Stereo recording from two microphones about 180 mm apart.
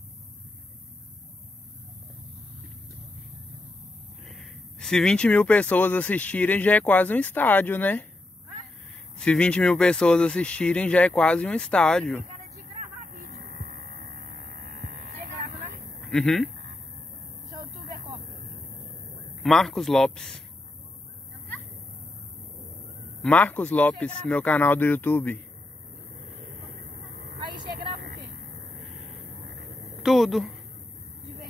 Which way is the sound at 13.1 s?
55° right (ahead or behind).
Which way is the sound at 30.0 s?
Centre (ahead or behind).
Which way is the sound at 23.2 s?
5° left (ahead or behind).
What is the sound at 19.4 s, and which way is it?
Speech, centre (ahead or behind).